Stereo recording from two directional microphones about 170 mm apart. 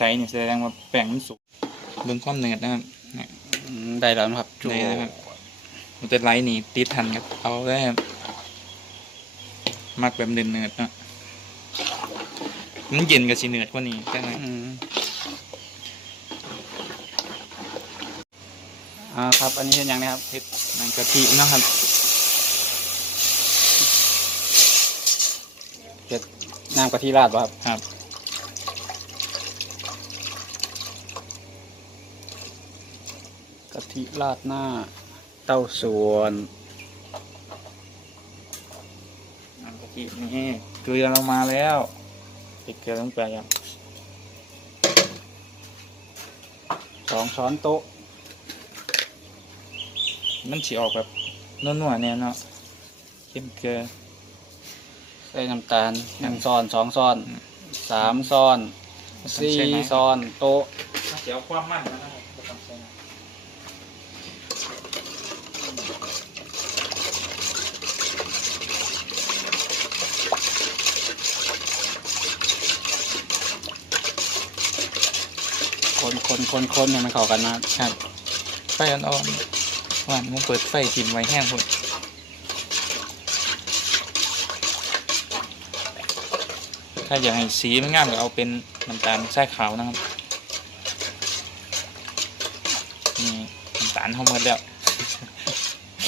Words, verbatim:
ใส่เนี่ยแสดงว่าแป้งมันสุกเบิ่งความเนื้อนะครับได้แล้วนะครับได้แล้วครับมันจะไล่นี่ติดทันครับเอาได้มักแบบเนื้อเนื้อนะมันเย็นกับสีเนื้อกว่านี้ใช่ไหมอ่าครับอันนี้เป็นยังไงครับเห็ดมันกะทินะครับเห็ดน้ำกะทิราดป่ะครับครับกะทิราดหน้าเต้าส่วนน้ำกะทินี่เกลือลงมาแล้วติดเกลือลงไปครับสองช้อนโต๊ะมันฉีออกแบบนุ่นๆเนี่ยเนาะเค็มเกลือใส่น้ำตาลหนึ่งซ้อนสองซ้อนสามซ้อนสี่ซ้อนโต๊ะเดี๋ยวความมันนะครับคนคนคนคนเนี่ยมันเข้ากันนะครับไฟอ่อนๆว่ามันเปิดไฟจิ้มไว้แห้งหมดถ้าอยากให้สีมันงามก็เอาเป็นน้ำตาลทรายขาวนะครับนี่น้ำตาลเข้ามาแล้ว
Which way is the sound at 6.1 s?
50° left (ahead or behind).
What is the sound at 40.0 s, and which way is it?
Speech, 45° left (ahead or behind).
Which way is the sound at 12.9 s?
40° left (ahead or behind).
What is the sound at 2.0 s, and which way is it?
Speech, 40° left (ahead or behind).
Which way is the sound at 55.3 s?
5° right (ahead or behind).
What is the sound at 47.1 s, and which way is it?
Speech, 20° right (ahead or behind).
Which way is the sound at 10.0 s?
45° left (ahead or behind).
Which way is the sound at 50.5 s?
40° left (ahead or behind).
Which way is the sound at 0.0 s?
35° right (ahead or behind).